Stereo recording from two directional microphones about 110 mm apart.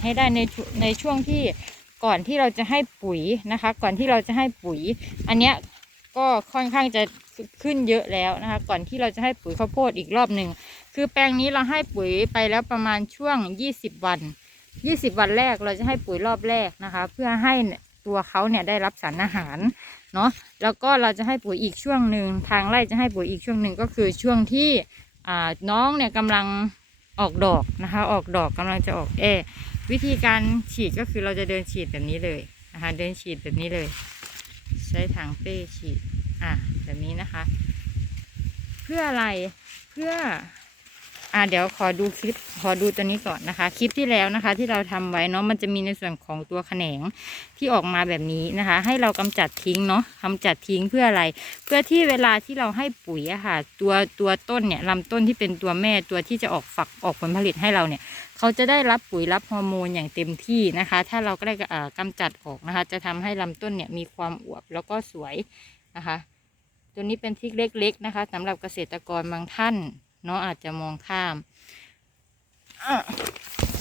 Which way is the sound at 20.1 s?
30° right (ahead or behind).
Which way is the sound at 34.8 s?
5° left (ahead or behind).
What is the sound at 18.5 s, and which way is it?
Speech, 20° right (ahead or behind).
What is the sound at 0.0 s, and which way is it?
Speech, centre (ahead or behind).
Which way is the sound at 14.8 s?
25° right (ahead or behind).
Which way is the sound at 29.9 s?
Centre (ahead or behind).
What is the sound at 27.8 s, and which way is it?
Speech, 20° right (ahead or behind).